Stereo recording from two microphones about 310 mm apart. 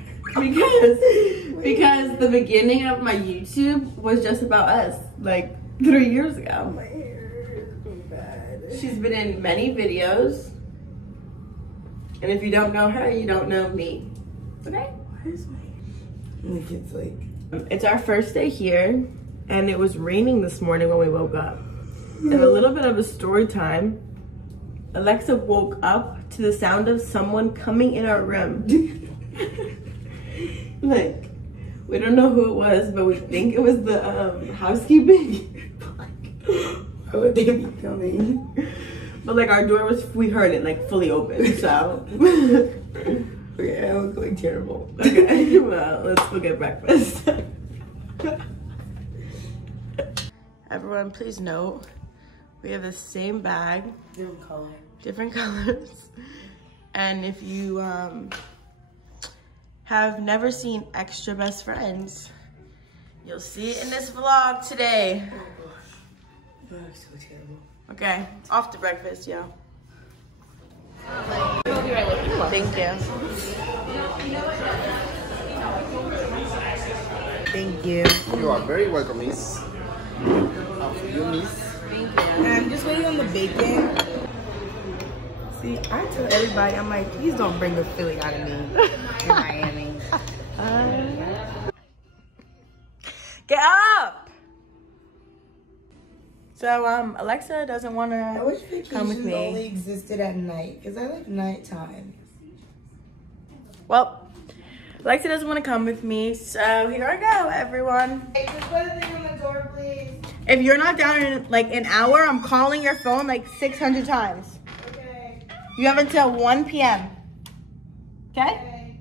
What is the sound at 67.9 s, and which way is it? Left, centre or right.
Speech, centre.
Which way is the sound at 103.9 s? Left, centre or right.
Centre.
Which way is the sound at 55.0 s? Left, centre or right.
Centre.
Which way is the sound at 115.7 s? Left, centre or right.
Centre.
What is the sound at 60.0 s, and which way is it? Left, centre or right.
Speech, centre.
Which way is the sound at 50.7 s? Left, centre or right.
Centre.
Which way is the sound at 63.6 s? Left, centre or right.
Centre.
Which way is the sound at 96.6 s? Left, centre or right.
Centre.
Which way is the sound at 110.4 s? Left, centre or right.
Centre.